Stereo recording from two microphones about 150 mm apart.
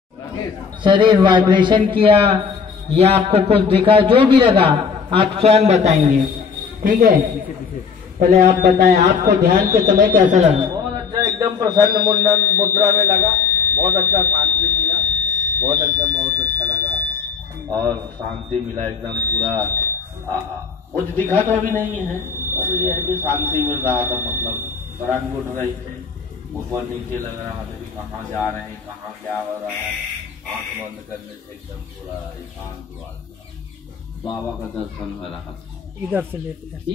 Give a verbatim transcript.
शरीर वाइब्रेशन किया या आपको कुछ दिखा, जो भी लगा आप स्वयं बताएंगे, ठीक है। पहले आप बताएं, आपको ध्यान के समय कैसा लगा? बहुत अच्छा, एकदम प्रसन्न मुद्रा में लगा, बहुत अच्छा शांति मिला, बहुत एकदम बहुत अच्छा लगा और शांति मिला एकदम पूरा। आ, कुछ दिखा तो अभी नहीं है, और ये है कि शांति मिल रहा था, मतलब तरंग उठ रही थी, ऊपर नीचे लग रहा था कि कहाँ जा रहे हैं, कहाँ क्या हो रहा है। आंख बंद करने से एकदम पूरा शांत हुआ, बाबा का दर्शन हो रहा था। इधर से लेते हैं।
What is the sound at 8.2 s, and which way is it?
A man's voice, 85° right.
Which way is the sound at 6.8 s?
70° right (ahead or behind).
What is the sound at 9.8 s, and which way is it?
Speech, 70° right (ahead or behind).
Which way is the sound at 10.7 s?
20° right (ahead or behind).